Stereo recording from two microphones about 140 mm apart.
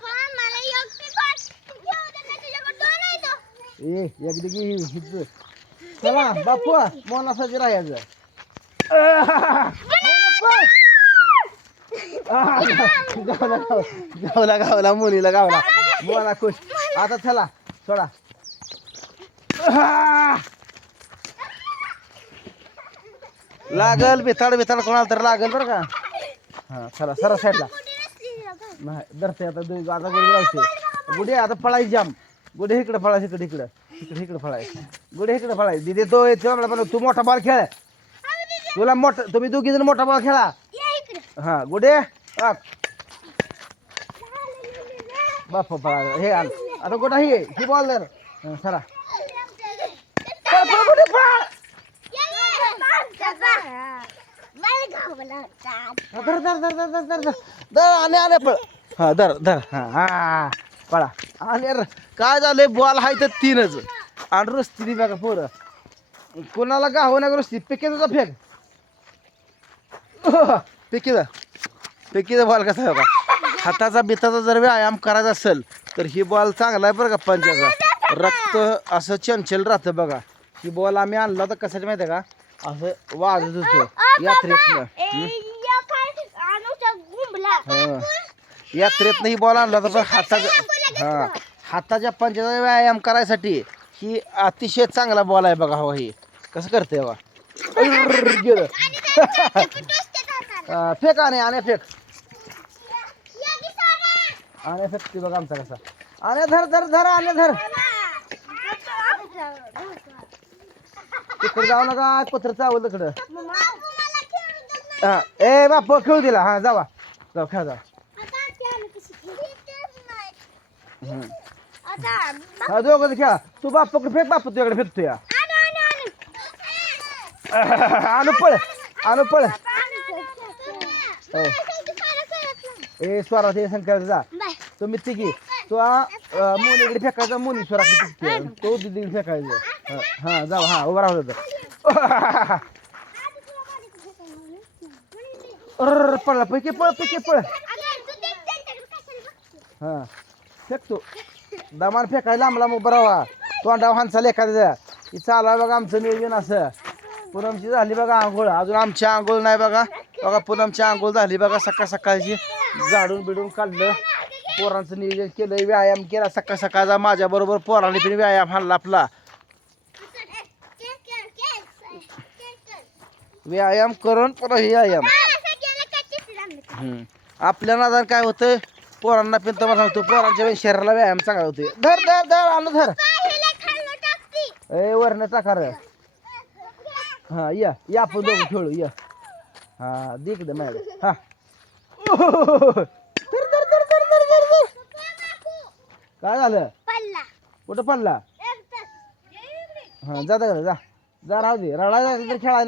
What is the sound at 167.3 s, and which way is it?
Speech, 10° left (ahead or behind).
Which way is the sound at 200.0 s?
30° left (ahead or behind).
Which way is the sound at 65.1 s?
20° left (ahead or behind).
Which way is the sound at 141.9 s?
15° left (ahead or behind).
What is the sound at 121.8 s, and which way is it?
Speech, 20° left (ahead or behind).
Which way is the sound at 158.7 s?
5° left (ahead or behind).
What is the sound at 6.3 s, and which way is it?
Speech, 50° left (ahead or behind).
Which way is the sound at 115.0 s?
15° left (ahead or behind).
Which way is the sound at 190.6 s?
30° left (ahead or behind).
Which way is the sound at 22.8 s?
25° left (ahead or behind).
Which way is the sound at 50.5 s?
30° left (ahead or behind).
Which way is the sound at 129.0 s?
25° left (ahead or behind).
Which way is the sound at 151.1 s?
5° left (ahead or behind).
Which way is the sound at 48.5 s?
35° left (ahead or behind).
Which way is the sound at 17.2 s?
30° left (ahead or behind).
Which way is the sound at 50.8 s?
20° left (ahead or behind).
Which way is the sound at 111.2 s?
10° left (ahead or behind).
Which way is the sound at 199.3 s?
45° right (ahead or behind).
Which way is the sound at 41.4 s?
25° left (ahead or behind).